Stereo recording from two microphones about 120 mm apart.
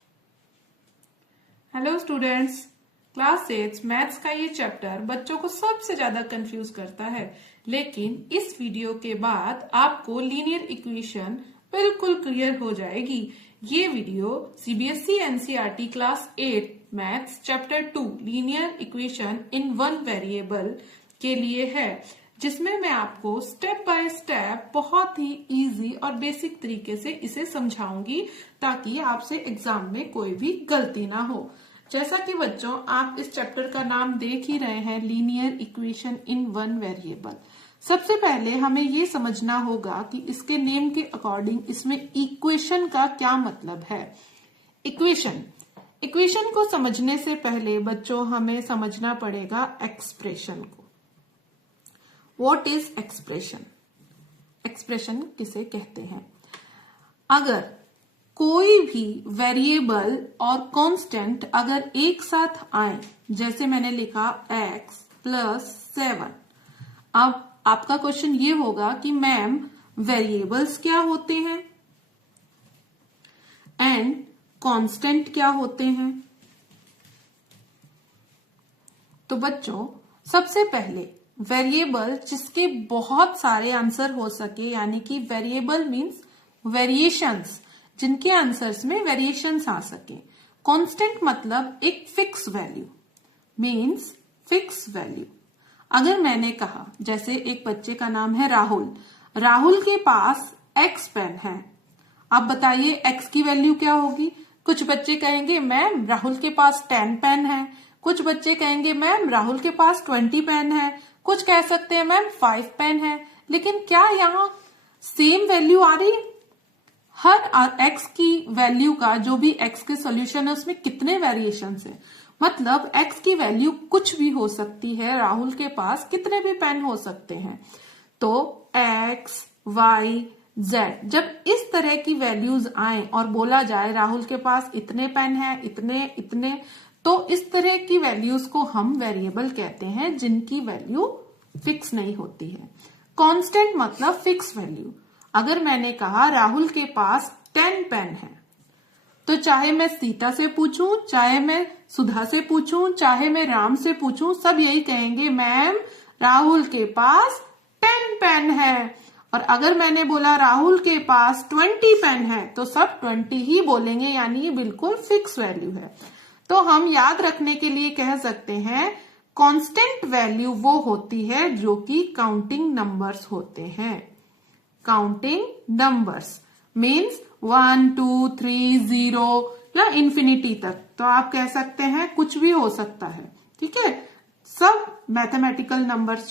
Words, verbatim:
Hello students, class six maths का ये chapter बच्चों को सबसे ज्यादा कंफ्यूज करता है, लेकिन इस वीडियो के बाद आपको लीनियर इक्वेशन बिल्कुल क्लियर हो जाएगी। ये video CBSE NCERT class eight maths chapter two linear equation in one variable के लिए है, जिसमें मैं आपको स्टेप बाय स्टेप बहुत ही इजी और बेसिक तरीके से इसे समझाऊंगी ताकि आपसे एग्जाम में कोई भी गलती ना हो। जैसा कि बच्चों आप इस चैप्टर का नाम देख ही रहे हैं, linear equation in one variable. सबसे पहले हमें ये समझना होगा कि इसके नेम के अकॉर्डिंग इसमें इक्वेशन का क्या मतलब है। इक्वेशन इक्वेशन को समझने से पहले बच्चों हमें समझना पड़ेगा एक्सप्रेशन को। What is expression? एक्सप्रेशन किसे कहते हैं? अगर कोई भी वेरिएबल और कांस्टेंट अगर एक साथ आए, जैसे मैंने लिखा x प्लस सेवन। अब आपका क्वेश्चन ये होगा कि मैम वेरिएबल्स क्या होते हैं एंड कांस्टेंट क्या होते हैं? तो बच्चों सबसे पहले वेरिएबल जिसके बहुत सारे आंसर हो सके, यानी कि वेरिएबल मीन्स वेरिएशंस, जिनके आंसर्स में वेरिएशंस आ सके। कांस्टेंट मतलब एक fix value, means fix value. अगर मैंने कहा, जैसे एक बच्चे का नाम है राहुल, राहुल के पास एक्स पेन है। आप बताइए एक्स की वैल्यू क्या होगी? कुछ बच्चे कहेंगे मैम राहुल के पास टेन पेन है, कुछ बच्चे कहेंगे मैम राहुल के पास ट्वेंटी पेन है, कुछ कह सकते हैं मैम फाइव पेन है। लेकिन क्या यहाँ सेम वैल्यू आ रही है? हर एक्स की वैल्यू का जो भी एक्स के सॉल्यूशन है उसमें कितने वेरिएशंस है, मतलब एक्स की वैल्यू कुछ भी हो सकती है। राहुल के पास कितने भी पेन हो सकते हैं। तो एक्स वाई जेड, जब इस तरह की वैल्यूज आए और बोला जाए राहुल के पास इतने पेन है, इतने इतने, तो इस तरह की वैल्यूज को हम वेरिएबल कहते हैं, जिनकी वैल्यू फिक्स नहीं होती है। कांस्टेंट मतलब फिक्स वैल्यू। अगर मैंने कहा राहुल के पास टेन पेन है, तो चाहे मैं सीता से पूछूं, चाहे मैं सुधा से पूछूं, चाहे मैं राम से पूछूं, सब यही कहेंगे मैम राहुल के पास टेन पेन है। और अगर मैंने बोला राहुल के पास ट्वेंटी पेन है, तो सब ट्वेंटी ही बोलेंगे, यानी ये बिल्कुल फिक्स वैल्यू है। तो हम याद रखने के लिए कह सकते हैं कांस्टेंट वैल्यू वो होती है जो कि काउंटिंग नंबर्स होते हैं। Counting numbers means one two three zero या इंफिनिटी तक, तो आप कह सकते हैं कुछ भी हो सकता है। ठीक है, सब मैथमेटिकल नंबर्स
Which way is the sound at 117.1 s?
40° right (ahead or behind).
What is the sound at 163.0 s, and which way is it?
A woman's voice, 35° right (ahead or behind).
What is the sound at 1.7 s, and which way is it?
A woman's voice, 60° right (ahead or behind).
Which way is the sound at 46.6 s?
45° right (ahead or behind).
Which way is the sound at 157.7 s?
20° right (ahead or behind).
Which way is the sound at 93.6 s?
30° right (ahead or behind).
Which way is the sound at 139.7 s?
35° right (ahead or behind).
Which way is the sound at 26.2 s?
55° right (ahead or behind).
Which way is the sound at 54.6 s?
40° right (ahead or behind).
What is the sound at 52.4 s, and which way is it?
A woman's voice, 40° right (ahead or behind).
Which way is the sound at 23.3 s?
60° right (ahead or behind).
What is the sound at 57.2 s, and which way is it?
A woman's voice, 35° right (ahead or behind).